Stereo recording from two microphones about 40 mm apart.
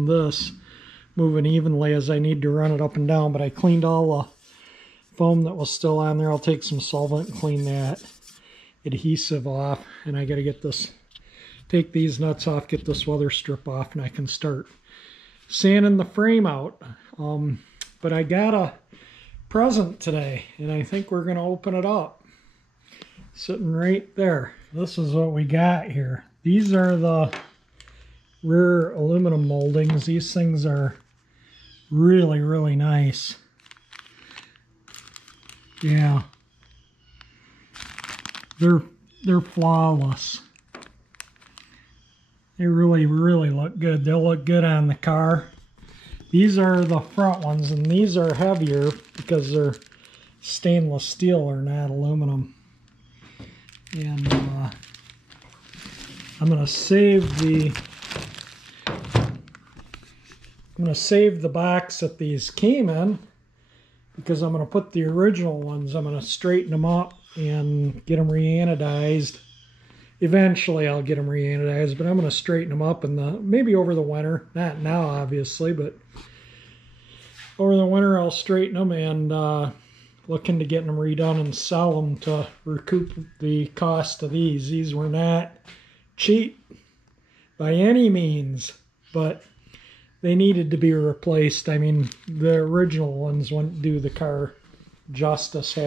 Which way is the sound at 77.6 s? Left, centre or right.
Left.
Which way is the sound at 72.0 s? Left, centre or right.
Centre.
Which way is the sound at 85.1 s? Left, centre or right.
Left.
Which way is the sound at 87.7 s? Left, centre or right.
Left.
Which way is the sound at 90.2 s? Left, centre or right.
Left.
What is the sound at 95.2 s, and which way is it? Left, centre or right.
Speech, right.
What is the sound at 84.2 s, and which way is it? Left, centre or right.
Speech, left.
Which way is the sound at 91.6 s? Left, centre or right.
Left.